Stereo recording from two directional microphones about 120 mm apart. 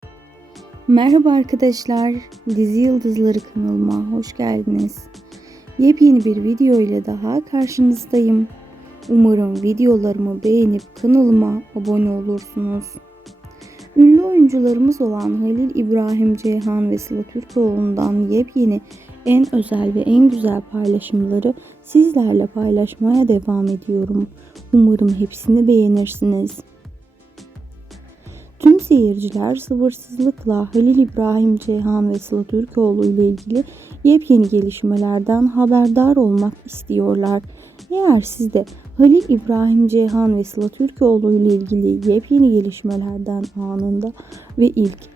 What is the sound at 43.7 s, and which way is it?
Speech, 5° right (ahead or behind).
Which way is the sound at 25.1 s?
20° right (ahead or behind).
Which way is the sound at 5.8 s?
30° right (ahead or behind).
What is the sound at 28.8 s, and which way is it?
A woman's voice, 20° right (ahead or behind).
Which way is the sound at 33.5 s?
30° right (ahead or behind).